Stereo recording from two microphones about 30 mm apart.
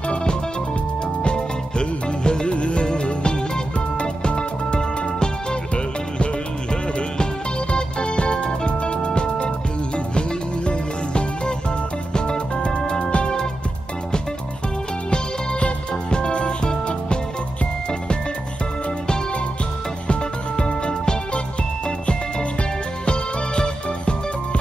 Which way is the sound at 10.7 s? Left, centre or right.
Left.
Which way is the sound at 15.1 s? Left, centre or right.
Left.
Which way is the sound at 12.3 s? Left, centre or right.
Left.